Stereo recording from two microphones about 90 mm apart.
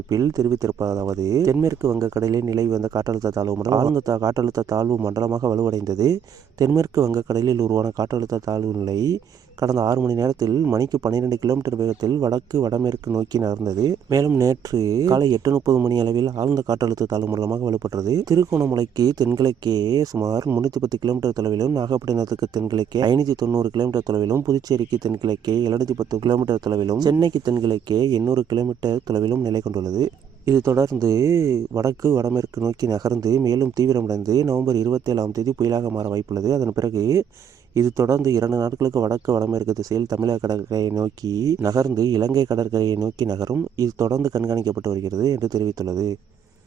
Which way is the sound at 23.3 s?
45° right (ahead or behind).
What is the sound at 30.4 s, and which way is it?
Speech, 30° right (ahead or behind).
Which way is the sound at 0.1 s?
40° right (ahead or behind).